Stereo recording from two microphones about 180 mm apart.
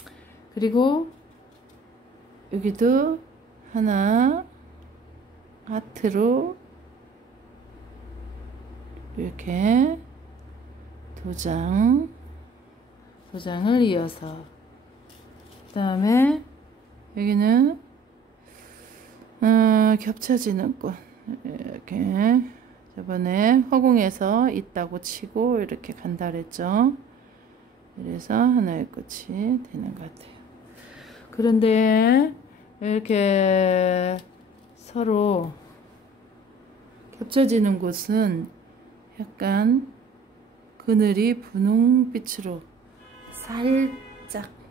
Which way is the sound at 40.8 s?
60° right (ahead or behind).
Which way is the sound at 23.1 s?
50° right (ahead or behind).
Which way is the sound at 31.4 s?
30° left (ahead or behind).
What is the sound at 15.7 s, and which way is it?
A woman's voice, 25° left (ahead or behind).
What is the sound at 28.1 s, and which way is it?
A woman's voice, 50° right (ahead or behind).